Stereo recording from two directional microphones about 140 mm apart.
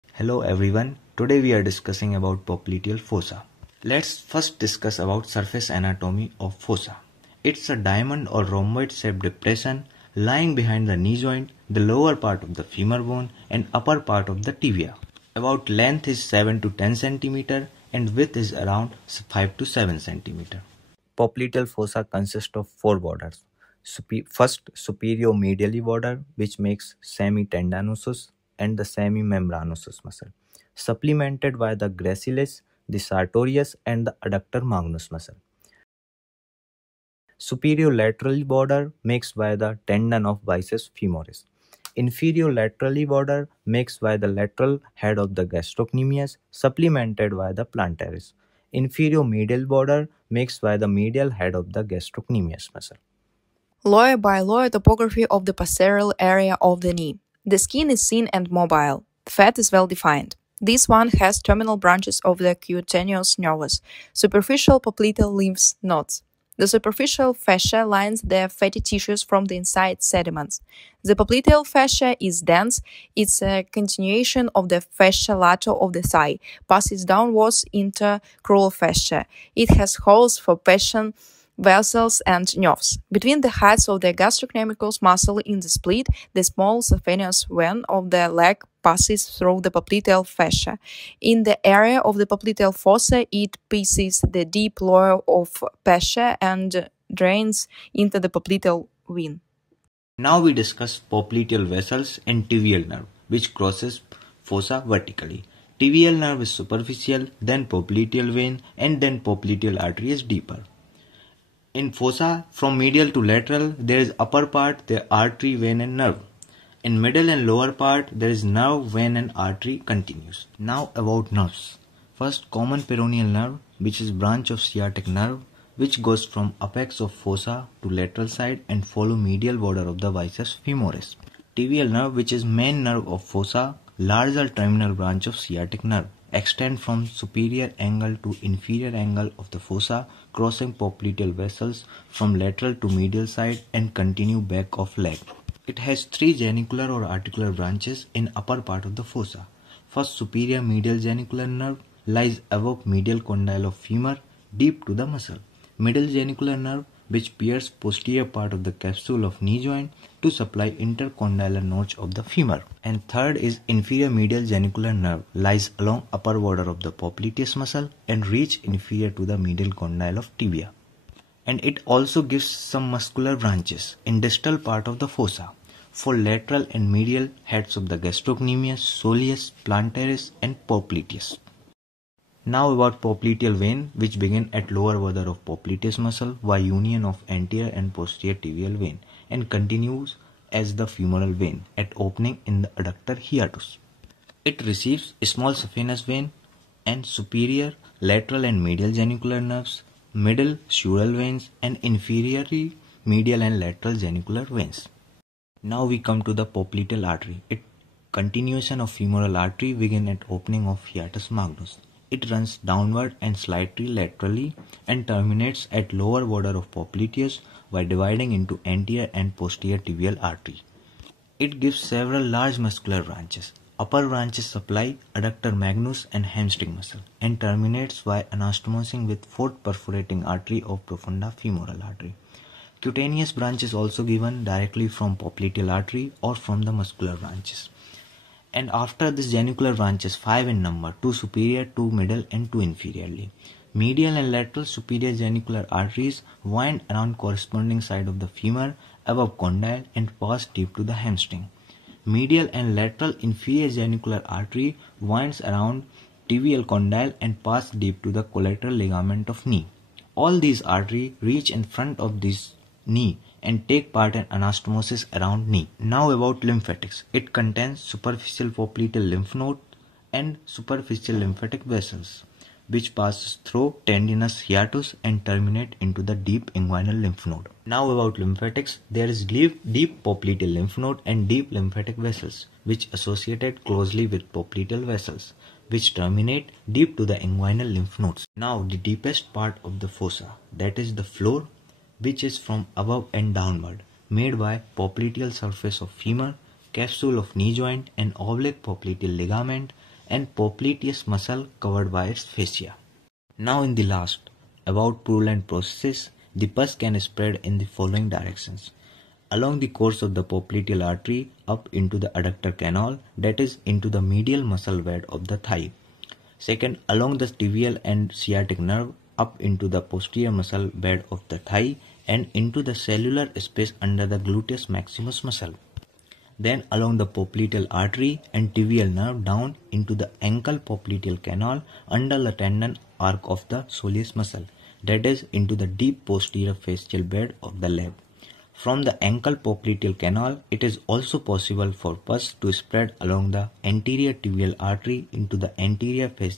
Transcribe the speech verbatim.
Hello everyone, today we are discussing about popliteal fossa. Let's first discuss about surface anatomy of fossa. It's a diamond or rhomboid shaped depression lying behind the knee joint, the lower part of the femur bone and upper part of the tibia. About length is seven to ten centimeters and width is around five to seven centimeters. Popliteal fossa consists of four borders. First, superior medially border, which makes semitendinosus and the semimembranosus muscle, supplemented by the gracilis, the sartorius and the adductor magnus muscle. Superior laterally border mixed by the tendon of biceps femoris. Inferior laterally border mixed by the lateral head of the gastrocnemius, supplemented by the plantaris. Inferior medial border mixed by the medial head of the gastrocnemius muscle. Lower by lower topography of the posterior area of the knee. The skin is thin and mobile. Fat is well defined. This one has terminal branches of the cutaneous nervus, superficial popliteal lymph nodes. The superficial fascia lines the fatty tissues from the inside sediments. The popliteal fascia is dense. It's a continuation of the fascia lata of the thigh, passes downwards into crural fascia. It has holes for passion vessels and nerves. Between the heights of the gastrocnemius muscle in the split, the small saphenous vein of the leg passes through the popliteal fascia. In the area of the popliteal fossa, it pierces the deep lower of fascia and drains into the popliteal vein. Now we discuss popliteal vessels and tibial nerve, which crosses fossa vertically. Tibial nerve is superficial, then popliteal vein, and then popliteal artery is deeper. In fossa, from medial to lateral, there is upper part, the artery, vein and nerve. In middle and lower part, there is nerve, vein and artery continues. Now about nerves. First, common peroneal nerve, which is branch of sciatic nerve, which goes from apex of fossa to lateral side and follow medial border of the biceps femoris. Tibial nerve, which is main nerve of fossa, larger terminal branch of sciatic nerve, extend from superior angle to inferior angle of the fossa, crossing popliteal vessels from lateral to medial side and continue back of leg. It has three genicular or articular branches in upper part of the fossa. First, superior medial genicular nerve lies above medial condyle of femur, deep to the muscle. Middle genicular nerve, which pierces posterior part of the capsule of knee joint to supply intercondylar notch of the femur. And third is inferior medial genicular nerve, lies along upper border of the popliteus muscle and reach inferior to the medial condyle of tibia. And it also gives some muscular branches in distal part of the fossa for lateral and medial heads of the gastrocnemius, soleus, plantaris and popliteus. Now about popliteal vein, which begin at lower border of popliteus muscle by union of anterior and posterior tibial vein and continues as the femoral vein at opening in the adductor hiatus. It receives a small saphenous vein and superior, lateral and medial genicular nerves, middle sural veins and inferiorly medial and lateral genicular veins. Now we come to the popliteal artery. It continuation of femoral artery begin at opening of hiatus magnus. It runs downward and slightly laterally and terminates at lower border of popliteus by dividing into anterior and posterior tibial artery. It gives several large muscular branches. Upper branches supply adductor magnus and hamstring muscle and terminates by anastomosing with fourth perforating artery of profunda femoral artery. Cutaneous branches also given directly from popliteal artery or from the muscular branches. And after this genicular branches, five in number, two superior, two middle and two inferiorly. Medial and lateral superior genicular arteries wind around corresponding side of the femur above condyle and pass deep to the hamstring. Medial and lateral inferior genicular artery winds around tibial condyle and pass deep to the collateral ligament of knee. All these arteries reach in front of this knee and take part in anastomosis around knee. Now about lymphatics. It contains superficial popliteal lymph node and superficial lymphatic vessels, which passes through tendinous hiatus and terminate into the deep inguinal lymph node. Now about lymphatics. There is deep, deep popliteal lymph node and deep lymphatic vessels, which associated closely with popliteal vessels, which terminate deep to the inguinal lymph nodes. Now the deepest part of the fossa, that is the floor, which is from above and downward, made by popliteal surface of femur, capsule of knee joint and oblique popliteal ligament and popliteus muscle covered by its fascia. Now in the last, about purulent processes, the pus can spread in the following directions. Along the course of the popliteal artery up into the adductor canal, that is into the medial muscle bed of the thigh. Second, along the tibial and sciatic nerve up into the posterior muscle bed of the thigh and into the cellular space under the gluteus maximus muscle. Then along the popliteal artery and tibial nerve down into the ankle popliteal canal under the tendon arc of the soleus muscle, that is into the deep posterior fascial bed of the leg. From the ankle popliteal canal, it is also possible for pus to spread along the anterior tibial artery into the anterior fascial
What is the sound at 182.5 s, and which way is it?
Speech, 30° left (ahead or behind).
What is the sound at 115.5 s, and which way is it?
Speech, 30° left (ahead or behind).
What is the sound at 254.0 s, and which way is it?
Speech, 35° left (ahead or behind).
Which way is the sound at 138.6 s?
35° left (ahead or behind).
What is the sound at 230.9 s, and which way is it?
Speech, 25° left (ahead or behind).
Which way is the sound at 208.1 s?
35° left (ahead or behind).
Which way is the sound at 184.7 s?
30° left (ahead or behind).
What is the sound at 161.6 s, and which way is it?
Speech, 30° left (ahead or behind).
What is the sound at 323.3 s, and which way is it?
Speech, 35° left (ahead or behind).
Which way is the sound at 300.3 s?
30° left (ahead or behind).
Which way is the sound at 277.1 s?
30° left (ahead or behind).